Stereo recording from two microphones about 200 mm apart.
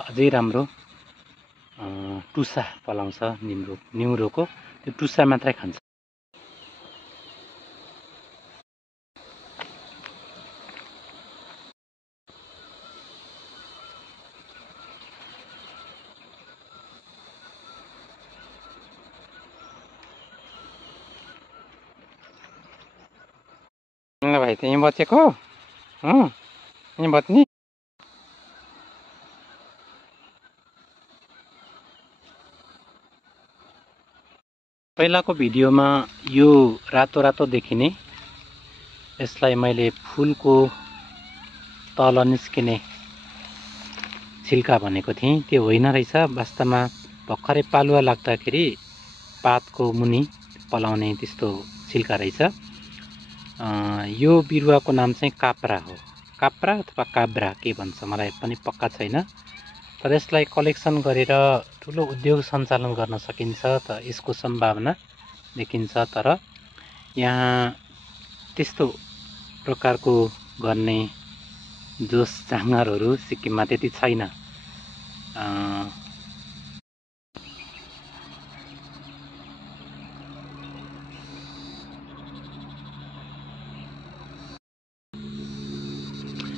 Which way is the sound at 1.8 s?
Centre (ahead or behind).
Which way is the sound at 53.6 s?
Centre (ahead or behind).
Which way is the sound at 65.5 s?
Centre (ahead or behind).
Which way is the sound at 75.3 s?
5° right (ahead or behind).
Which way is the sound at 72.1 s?
5° right (ahead or behind).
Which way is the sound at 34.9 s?
Centre (ahead or behind).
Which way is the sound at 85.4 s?
60° right (ahead or behind).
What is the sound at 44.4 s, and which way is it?
Speech, 5° right (ahead or behind).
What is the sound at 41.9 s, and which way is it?
Speech, centre (ahead or behind).